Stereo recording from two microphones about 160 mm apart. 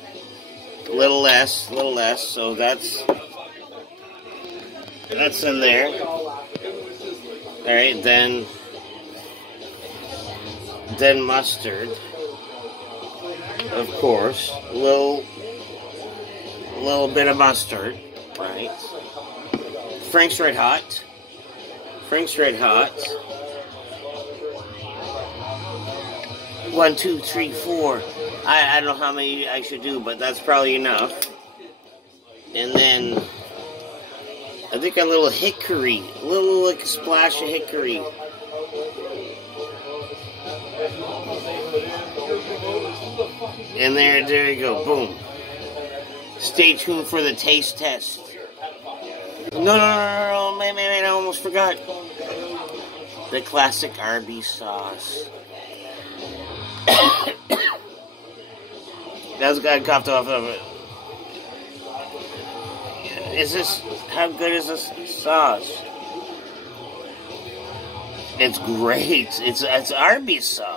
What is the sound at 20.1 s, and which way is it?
Speech, 25° right (ahead or behind).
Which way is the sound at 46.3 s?
25° right (ahead or behind).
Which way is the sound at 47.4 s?
20° right (ahead or behind).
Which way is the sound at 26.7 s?
20° right (ahead or behind).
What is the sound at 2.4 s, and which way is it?
Speech, 60° right (ahead or behind).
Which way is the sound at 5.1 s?
60° right (ahead or behind).